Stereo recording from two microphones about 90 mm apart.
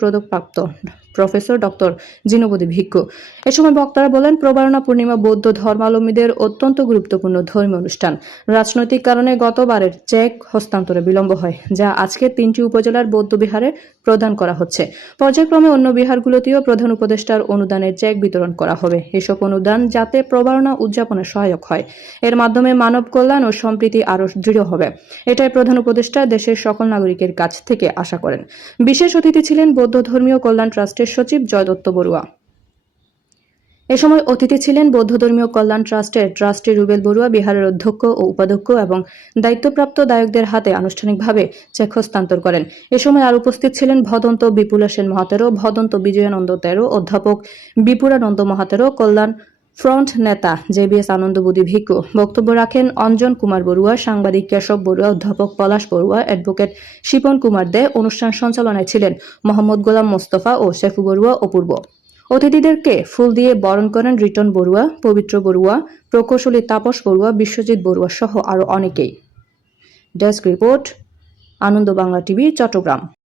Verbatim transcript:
পদকপ্রাপ্ত professor doctor জিনবদি ভিক্ষু। এ সময় বক্তারা বলেন, প্রবারণা পূর্ণিমা বৌদ্ধ ধর্মাবলম্বীদের অত্যন্ত গুরুত্বপূর্ণ ধর্মীয় অনুষ্ঠান। রাজনৈতিক কারণে গতবারের চেক হস্তান্তরে বিলম্ব হয়, যা আজকে তিনটি উপজেলার বৌদ্ধ বিহারে প্রদান করা হচ্ছে। পর্যায়ক্রমে অন্য বিহারগুলোতেও প্রধান উপদেষ্টার অনুদানের চেক বিতরণ করা হবে। এসব অনুদান যাতে প্রবারণা উদযাপনে সহায়ক হয়, এর মাধ্যমে মানব কল্যাণ ও সম্প্রীতি আরও দৃঢ় হবে, এটাই প্রধান উপদেষ্টা দেশের সকল নাগরিকের কাছ থেকে আশা করেন। বিশেষ অতিথি ছিলেন বৌদ্ধ ধর্মীয় কল্যাণ ট্রাস্টের সচিব জয়দত্ত বড়ুয়া। এ সময় অতিথি ছিলেন বৌদ্ধ ধর্মীয় কল্যাণ ট্রাস্টের ট্রাস্টি রুবেল বড়ুয়া, বিহারের অধ্যক্ষ ও উপাধ্যক্ষ এবং দায়িত্বপ্রাপ্ত দায়কদের হাতে আনুষ্ঠানিকভাবে চেক হস্তান্তর করেন। এ সময় আর উপস্থিত ছিলেন ভদন্ত বিপুলা সেন মহাতেরো, ভদন্ত বিজয়ানন্দ তেরো, অধ্যাপক বিপুরানন্দ মহাতেরো, কল্যাণ ফ্রন্ট নেতা জেবিএস আনন্দবুদ্ধি ভিক্ষু। বক্তব্য রাখেন অঞ্জন কুমার বড়ুয়া, সাংবাদিক কেশব বড়ুয়া, অধ্যাপক পলাশ বড়ুয়া, অ্যাডভোকেট শিপন কুমার দে। অনুষ্ঠান সঞ্চালনায় ছিলেন মোহাম্মদ গোলাম মোস্তফা ও শেফু বড়ুয়া অপূর্ব। অতিথিদেরকে ফুল দিয়ে বরণ করেন রিটন বড়ুয়া, পবিত্র বড়ুয়া, প্রকৌশলী তাপস বড়ুয়া, বিশ্বজিৎ বড়ুয়া সহ আরও অনেকেই। ডেস্ক রিপোর্ট, আনন্দ বাংলা টিভি, চট্টগ্রাম।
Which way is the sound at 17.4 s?
15° right (ahead or behind).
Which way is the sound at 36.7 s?
25° right (ahead or behind).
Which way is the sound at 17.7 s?
30° right (ahead or behind).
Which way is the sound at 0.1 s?
35° right (ahead or behind).